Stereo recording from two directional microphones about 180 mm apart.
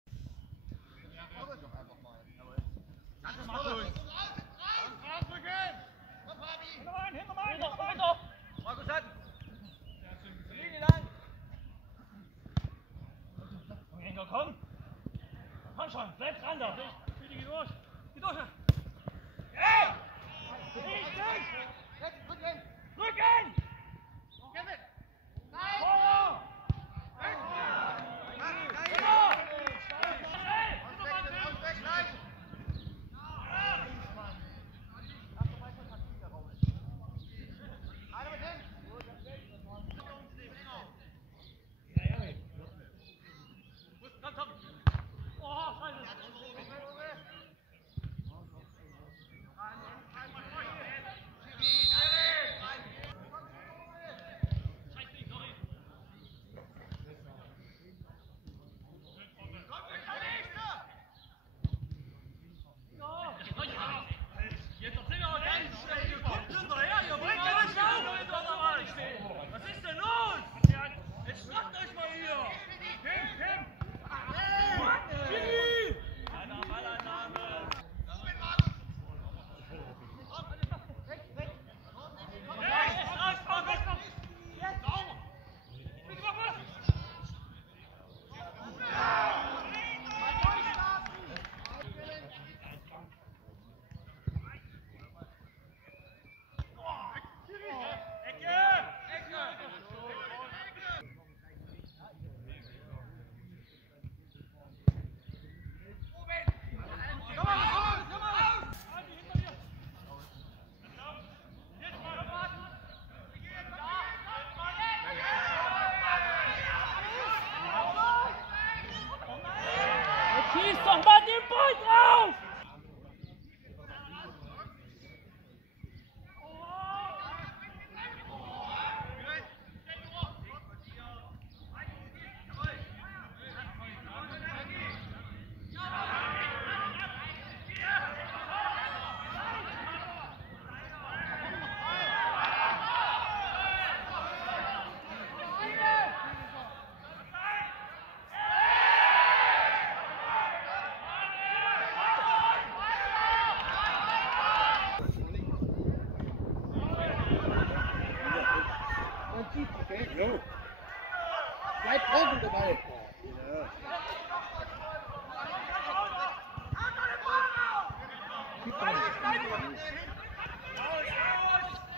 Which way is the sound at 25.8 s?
60° right (ahead or behind).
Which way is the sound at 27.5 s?
60° right (ahead or behind).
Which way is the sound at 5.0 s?
10° right (ahead or behind).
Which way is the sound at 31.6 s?
20° left (ahead or behind).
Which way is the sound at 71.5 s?
55° right (ahead or behind).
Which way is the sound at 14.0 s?
30° right (ahead or behind).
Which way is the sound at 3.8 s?
45° right (ahead or behind).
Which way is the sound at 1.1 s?
20° right (ahead or behind).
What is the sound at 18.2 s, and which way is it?
Speech, 15° left (ahead or behind).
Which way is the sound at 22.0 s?
30° right (ahead or behind).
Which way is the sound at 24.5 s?
10° right (ahead or behind).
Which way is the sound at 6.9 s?
35° left (ahead or behind).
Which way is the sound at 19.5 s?
70° right (ahead or behind).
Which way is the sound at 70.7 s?
5° right (ahead or behind).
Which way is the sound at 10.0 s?
25° right (ahead or behind).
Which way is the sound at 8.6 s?
Centre (ahead or behind).